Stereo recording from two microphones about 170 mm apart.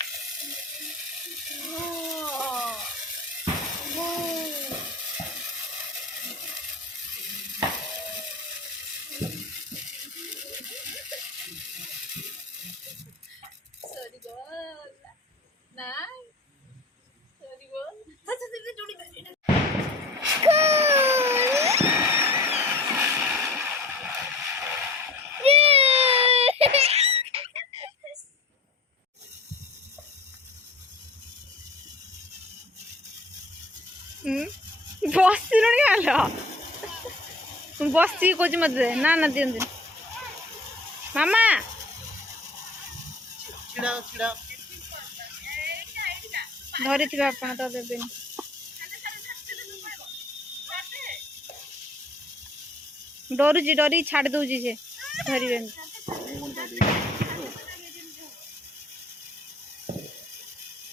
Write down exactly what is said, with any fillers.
Sorry bola. Nah. Sorry bola. Satu satu jodi. बस बस कौच मत ना ना दिं मामा धरी थे आप तो देवे डरुची डरी छाड़ दौची से धरवे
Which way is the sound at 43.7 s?
5° right (ahead or behind).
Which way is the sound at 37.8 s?
10° right (ahead or behind).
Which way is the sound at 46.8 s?
5° right (ahead or behind).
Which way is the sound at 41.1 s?
5° right (ahead or behind).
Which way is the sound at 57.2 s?
65° right (ahead or behind).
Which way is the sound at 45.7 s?
75° right (ahead or behind).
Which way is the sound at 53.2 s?
10° right (ahead or behind).